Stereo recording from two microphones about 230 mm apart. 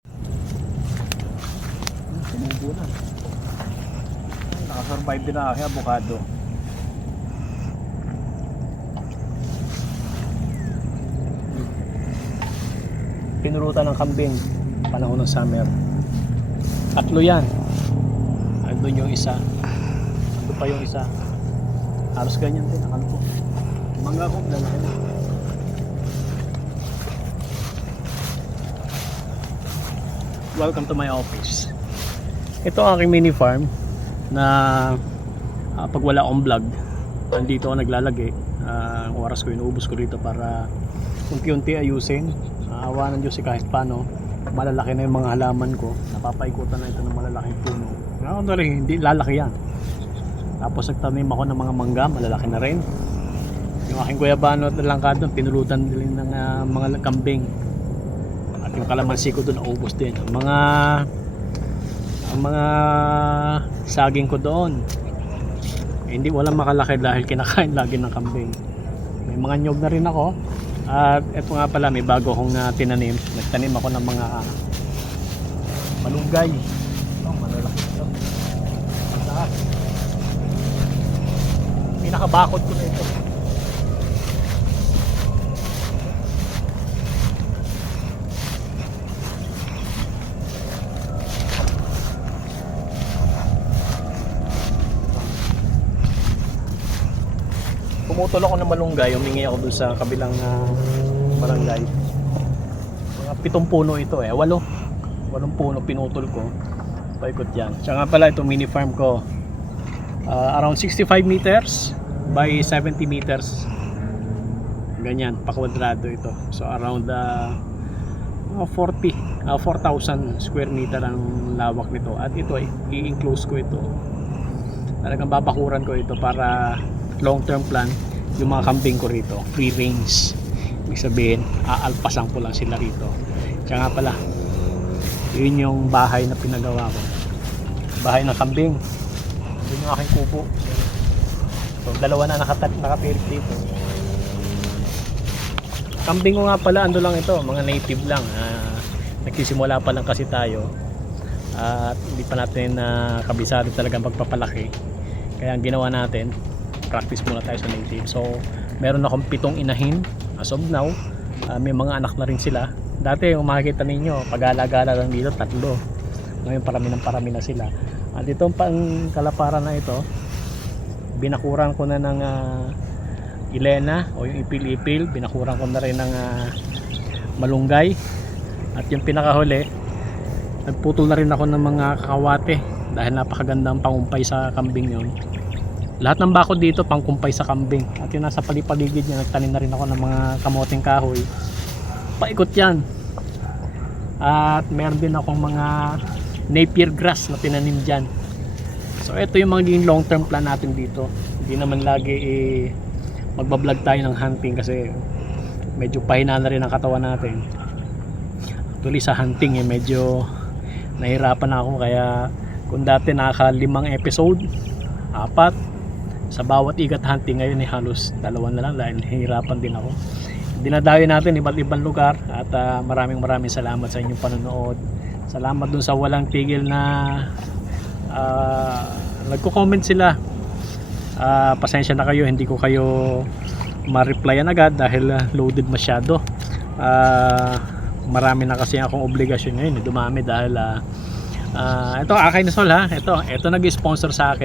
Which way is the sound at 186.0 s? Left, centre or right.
Centre.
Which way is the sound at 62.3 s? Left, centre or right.
Centre.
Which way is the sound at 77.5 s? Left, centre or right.
Centre.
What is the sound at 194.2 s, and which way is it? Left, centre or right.
Speech, centre.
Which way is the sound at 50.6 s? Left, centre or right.
Centre.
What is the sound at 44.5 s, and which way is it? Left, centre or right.
Speech, centre.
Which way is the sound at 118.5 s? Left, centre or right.
Centre.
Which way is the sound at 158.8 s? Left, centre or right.
Centre.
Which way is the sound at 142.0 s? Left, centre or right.
Centre.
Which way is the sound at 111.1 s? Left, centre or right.
Centre.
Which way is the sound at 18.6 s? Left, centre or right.
Centre.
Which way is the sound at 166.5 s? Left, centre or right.
Centre.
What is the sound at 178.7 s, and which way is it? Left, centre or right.
Speech, centre.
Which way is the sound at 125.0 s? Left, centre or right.
Centre.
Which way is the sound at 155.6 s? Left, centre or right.
Centre.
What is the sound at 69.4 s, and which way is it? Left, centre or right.
Speech, centre.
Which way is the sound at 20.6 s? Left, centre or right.
Centre.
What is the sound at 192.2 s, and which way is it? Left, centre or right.
Speech, centre.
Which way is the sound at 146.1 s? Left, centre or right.
Centre.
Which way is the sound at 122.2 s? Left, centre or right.
Centre.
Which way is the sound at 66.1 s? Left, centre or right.
Centre.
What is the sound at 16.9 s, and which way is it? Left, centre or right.
Speech, left.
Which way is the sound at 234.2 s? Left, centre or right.
Centre.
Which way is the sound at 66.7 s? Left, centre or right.
Centre.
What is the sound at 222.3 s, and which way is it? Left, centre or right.
Speech, centre.